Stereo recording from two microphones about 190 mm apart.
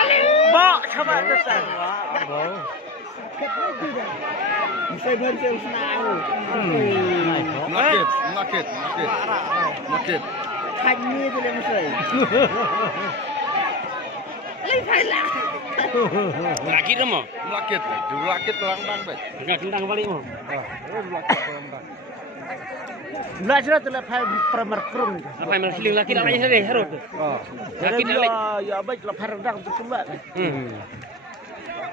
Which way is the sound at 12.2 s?
20° left (ahead or behind).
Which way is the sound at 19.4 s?
50° right (ahead or behind).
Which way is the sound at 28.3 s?
10° right (ahead or behind).